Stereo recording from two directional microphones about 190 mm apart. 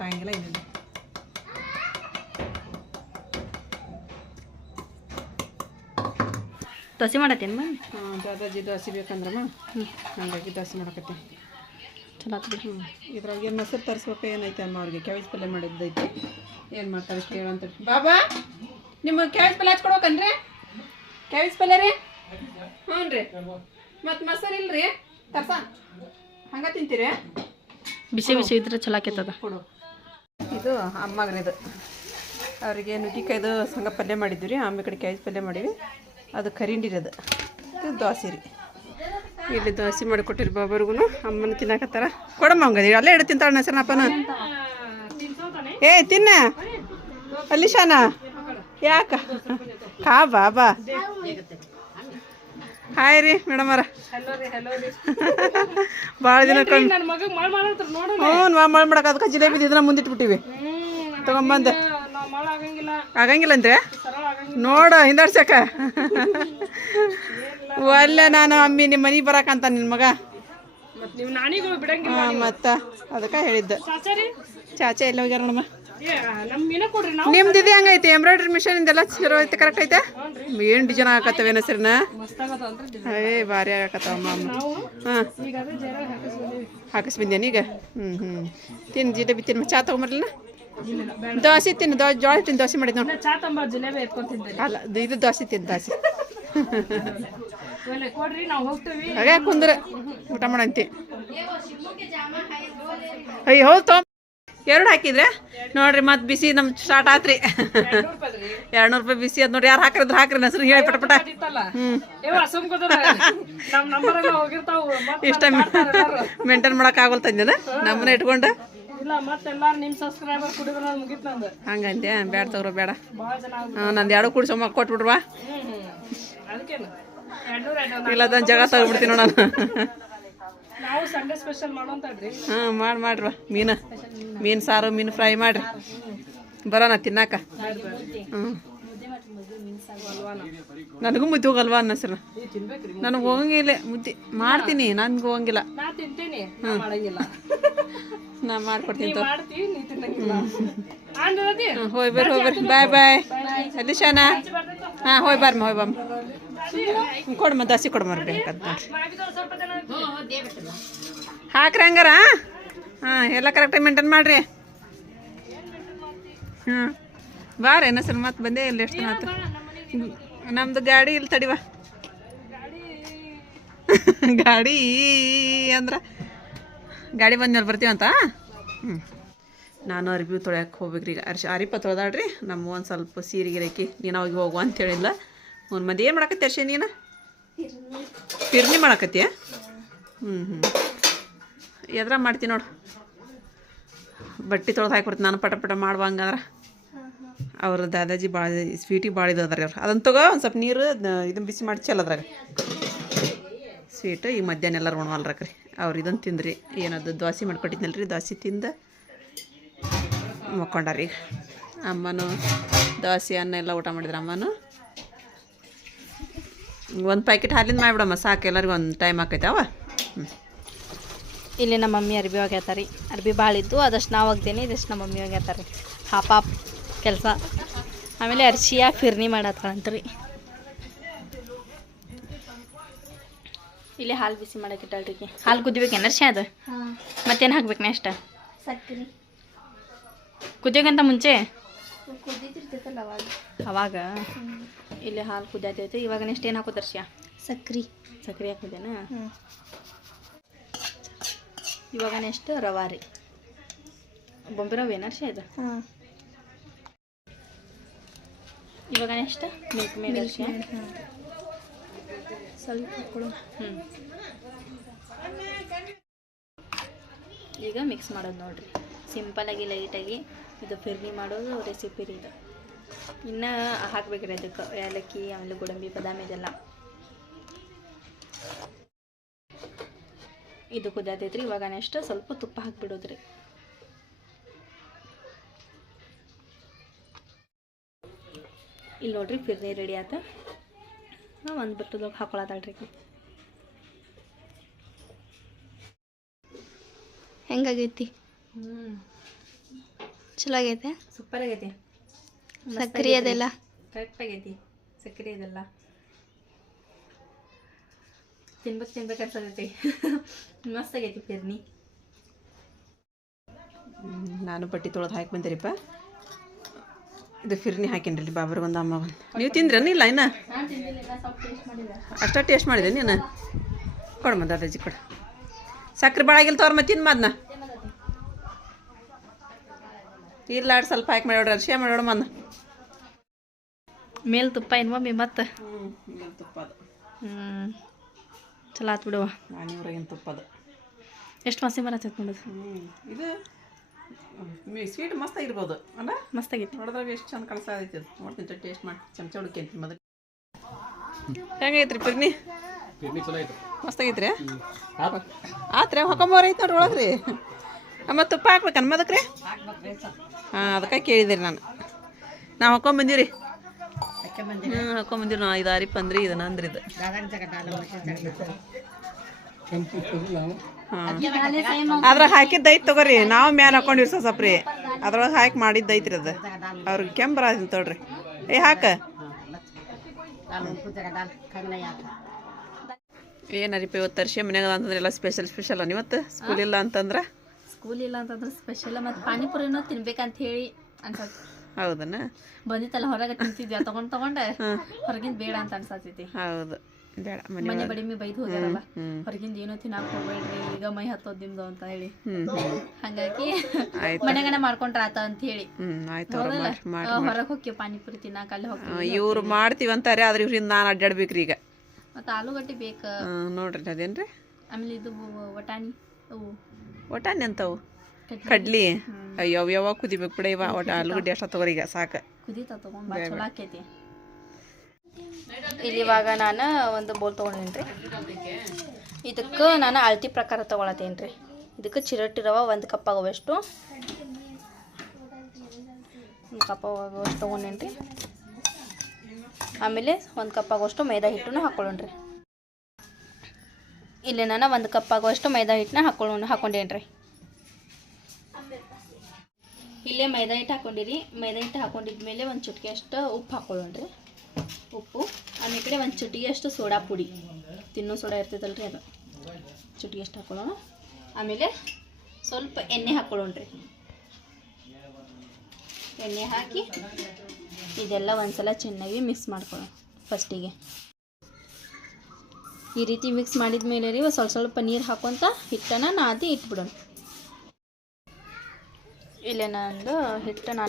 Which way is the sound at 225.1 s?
10° left (ahead or behind).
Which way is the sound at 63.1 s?
10° right (ahead or behind).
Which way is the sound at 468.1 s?
25° left (ahead or behind).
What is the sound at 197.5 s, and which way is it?
Speech, 25° right (ahead or behind).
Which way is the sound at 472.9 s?
30° left (ahead or behind).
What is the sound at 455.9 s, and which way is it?
A woman's voice, 30° left (ahead or behind).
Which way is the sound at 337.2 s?
5° left (ahead or behind).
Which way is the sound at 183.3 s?
15° right (ahead or behind).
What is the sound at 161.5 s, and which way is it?
Speech, 10° right (ahead or behind).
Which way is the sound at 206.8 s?
Centre (ahead or behind).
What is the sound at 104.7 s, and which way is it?
A woman's voice, 5° right (ahead or behind).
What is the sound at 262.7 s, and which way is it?
Speech, 45° left (ahead or behind).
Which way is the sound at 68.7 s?
20° right (ahead or behind).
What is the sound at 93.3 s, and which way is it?
Speech, 15° left (ahead or behind).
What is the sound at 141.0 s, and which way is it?
Speech, 15° right (ahead or behind).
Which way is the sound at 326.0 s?
20° right (ahead or behind).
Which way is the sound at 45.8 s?
15° right (ahead or behind).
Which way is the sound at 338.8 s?
5° left (ahead or behind).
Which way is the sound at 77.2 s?
15° right (ahead or behind).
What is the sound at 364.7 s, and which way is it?
Speech, 5° right (ahead or behind).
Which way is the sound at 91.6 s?
25° right (ahead or behind).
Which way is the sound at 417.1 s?
10° right (ahead or behind).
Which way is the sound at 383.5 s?
5° right (ahead or behind).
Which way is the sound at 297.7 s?
5° right (ahead or behind).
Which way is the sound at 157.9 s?
10° right (ahead or behind).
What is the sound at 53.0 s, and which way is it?
Speech, 10° right (ahead or behind).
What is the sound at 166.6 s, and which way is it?
Speech, 15° right (ahead or behind).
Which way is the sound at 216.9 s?
25° right (ahead or behind).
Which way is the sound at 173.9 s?
15° right (ahead or behind).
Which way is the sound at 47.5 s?
15° right (ahead or behind).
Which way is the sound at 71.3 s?
70° right (ahead or behind).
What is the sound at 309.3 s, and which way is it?
A woman's voice, 5° right (ahead or behind).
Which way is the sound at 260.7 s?
40° left (ahead or behind).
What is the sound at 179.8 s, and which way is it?
Speech, 5° right (ahead or behind).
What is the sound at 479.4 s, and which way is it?
Speech, centre (ahead or behind).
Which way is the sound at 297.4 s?
Centre (ahead or behind).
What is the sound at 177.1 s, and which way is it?
Speech, 15° right (ahead or behind).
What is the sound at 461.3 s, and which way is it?
A woman's voice, 35° left (ahead or behind).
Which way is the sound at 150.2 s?
20° right (ahead or behind).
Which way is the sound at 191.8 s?
10° right (ahead or behind).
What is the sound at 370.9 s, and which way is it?
Speech, 10° right (ahead or behind).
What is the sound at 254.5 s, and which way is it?
Speech, 20° left (ahead or behind).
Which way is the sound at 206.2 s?
15° right (ahead or behind).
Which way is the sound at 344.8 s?
20° right (ahead or behind).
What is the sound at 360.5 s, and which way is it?
Speech, 10° right (ahead or behind).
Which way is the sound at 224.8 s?
25° left (ahead or behind).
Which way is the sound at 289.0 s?
15° left (ahead or behind).